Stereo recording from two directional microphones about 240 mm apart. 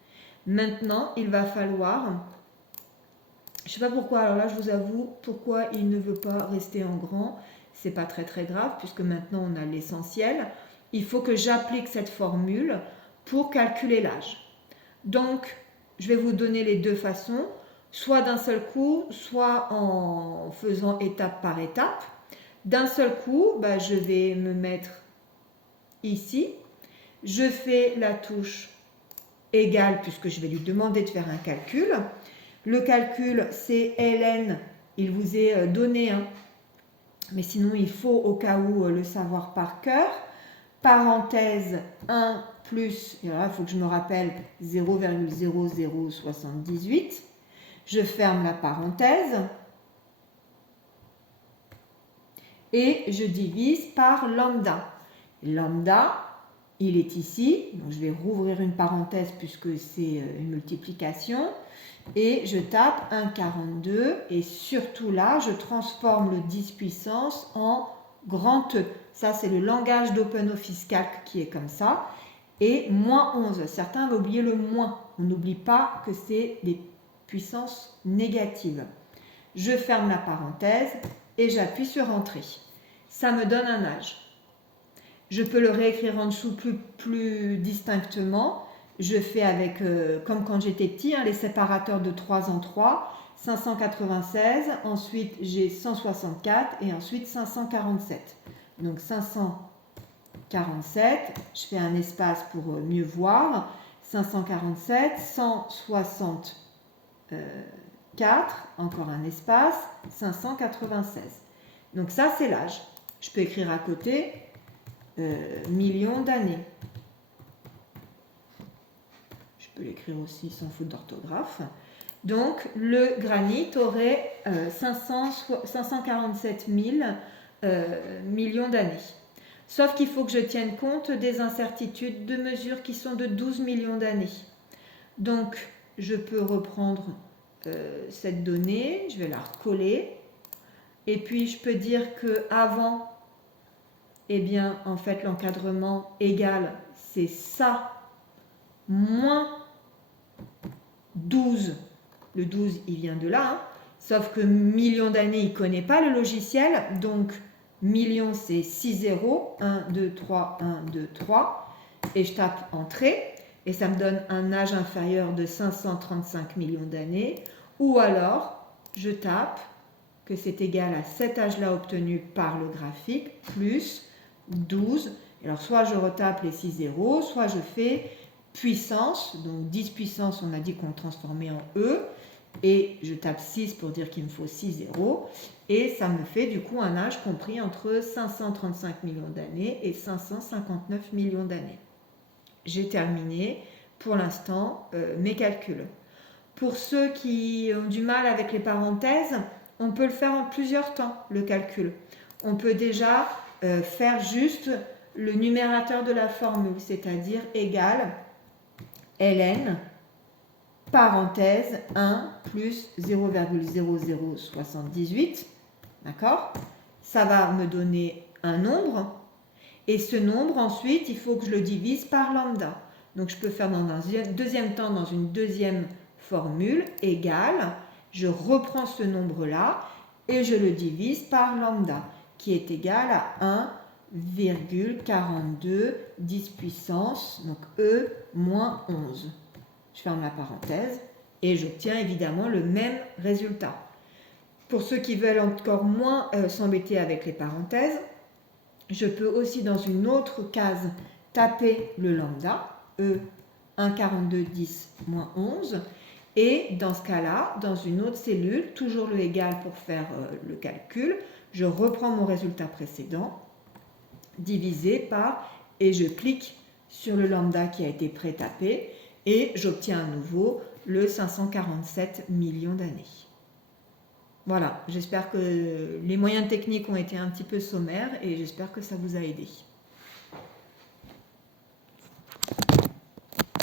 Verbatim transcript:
Maintenant, il va falloir... Je ne sais pas pourquoi, alors là je vous avoue, pourquoi il ne veut pas rester en grand. C'est pas très très grave puisque maintenant on a l'essentiel. Il faut que j'applique cette formule pour calculer l'âge. Donc, je vais vous donner les deux façons, soit d'un seul coup, soit en faisant étape par étape. D'un seul coup, bah, je vais me mettre ici. Je fais la touche égale puisque je vais lui demander de faire un calcul. Le calcul, c'est Hélène, il vous est donné, hein. Mais sinon il faut au cas où le savoir par cœur. Parenthèse un plus, et là il faut que je me rappelle zéro virgule zéro zéro soixante-dix-huit. Je ferme la parenthèse et je divise par lambda. Lambda, il est ici, donc je vais rouvrir une parenthèse puisque c'est une multiplication. Et je tape un virgule quarante-deux et surtout là, je transforme le dix puissance en grand E. Ça, c'est le langage d'OpenOffice Calc qui est comme ça. Et moins onze. Certains vont oublier le moins. On n'oublie pas que c'est des puissances négatives. Je ferme la parenthèse et j'appuie sur Entrée. Ça me donne un âge. Je peux le réécrire en dessous plus, plus distinctement. Je fais avec, euh, comme quand j'étais petit, hein, les séparateurs de trois en trois, cinq cent quatre-vingt-seize, ensuite j'ai cent soixante-quatre et ensuite cinq cent quarante-sept. Donc cinq cent quarante-sept, je fais un espace pour mieux voir, cinq cent quarante-sept, cent soixante-quatre, encore un espace, cinq cent quatre-vingt-seize. Donc ça c'est l'âge. Je peux écrire à côté euh, millions d'années. Je peux l'écrire aussi sans faute d'orthographe. Donc, le granit aurait euh, cinq cent quarante-sept mille euh, millions d'années. Sauf qu'il faut que je tienne compte des incertitudes de mesure qui sont de douze millions d'années. Donc, je peux reprendre euh, cette donnée, je vais la recoller. Et puis, je peux dire qu'avant, eh bien, en fait, l'encadrement égal, c'est ça, moins douze, le douze il vient de là, hein. Sauf que millions d'années il ne connaît pas le logiciel, donc million c'est six zéros, un, deux, trois, un, deux, trois, et je tape Entrée, et ça me donne un âge inférieur de cinq cent trente-cinq millions d'années, ou alors je tape que c'est égal à cet âge-là obtenu par le graphique, plus douze, alors soit je retape les six zéros, soit je fais puissance, donc dix puissance, on a dit qu'on transformait en E, et je tape six pour dire qu'il me faut six zéros, et ça me fait du coup un âge compris entre cinq cent trente-cinq millions d'années et cinq cent cinquante-neuf millions d'années. J'ai terminé pour l'instant euh, mes calculs. Pour ceux qui ont du mal avec les parenthèses, on peut le faire en plusieurs temps, le calcul. On peut déjà euh, faire juste le numérateur de la formule, c'est-à-dire égal ln, parenthèse, un plus zéro virgule zéro zéro soixante-dix-huit, d'accord? Ça va me donner un nombre, et ce nombre, ensuite, il faut que je le divise par lambda. Donc, je peux faire dans un deuxième temps, dans une deuxième formule, égal, je reprends ce nombre-là, et je le divise par lambda, qui est égal à un virgule quarante-deux dix puissance, donc E moins onze. Je ferme la parenthèse et j'obtiens évidemment le même résultat. Pour ceux qui veulent encore moins euh, s'embêter avec les parenthèses, je peux aussi dans une autre case taper le lambda, E un virgule quarante-deux dix moins onze, et dans ce cas-là, dans une autre cellule, toujours le égal pour faire euh, le calcul, je reprends mon résultat précédent, divisé par, et je clique sur le lambda qui a été pré-tapé, et j'obtiens à nouveau le cinq cent quarante-sept millions d'années. Voilà, j'espère que les moyens techniques ont été un petit peu sommaires, et j'espère que ça vous a aidé.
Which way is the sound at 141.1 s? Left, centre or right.
Left.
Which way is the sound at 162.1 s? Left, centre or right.
Left.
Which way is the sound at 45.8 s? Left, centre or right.
Left.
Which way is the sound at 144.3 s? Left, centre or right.
Left.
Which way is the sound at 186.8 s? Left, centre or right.
Left.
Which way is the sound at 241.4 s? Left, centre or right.
Left.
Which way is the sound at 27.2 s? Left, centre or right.
Left.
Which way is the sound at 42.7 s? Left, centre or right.
Left.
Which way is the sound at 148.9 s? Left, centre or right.
Left.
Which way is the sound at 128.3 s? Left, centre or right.
Left.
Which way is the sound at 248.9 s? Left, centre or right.
Left.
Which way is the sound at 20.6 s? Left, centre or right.
Left.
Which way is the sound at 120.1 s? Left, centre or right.
Left.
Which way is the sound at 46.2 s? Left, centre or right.
Left.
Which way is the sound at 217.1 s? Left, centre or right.
Left.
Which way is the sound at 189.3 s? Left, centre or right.
Left.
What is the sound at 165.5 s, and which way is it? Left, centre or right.
Speech, left.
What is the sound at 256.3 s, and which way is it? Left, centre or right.
Speech, left.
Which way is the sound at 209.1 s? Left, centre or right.
Left.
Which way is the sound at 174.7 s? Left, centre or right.
Left.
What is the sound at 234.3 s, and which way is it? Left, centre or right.
A woman's voice, left.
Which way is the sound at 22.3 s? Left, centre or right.
Left.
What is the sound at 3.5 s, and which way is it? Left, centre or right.
Speech, left.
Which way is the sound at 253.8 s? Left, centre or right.
Left.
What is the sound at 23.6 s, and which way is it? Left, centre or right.
A woman's voice, left.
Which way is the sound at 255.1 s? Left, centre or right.
Left.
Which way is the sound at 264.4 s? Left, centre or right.
Left.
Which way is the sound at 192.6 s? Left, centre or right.
Left.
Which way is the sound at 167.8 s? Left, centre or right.
Left.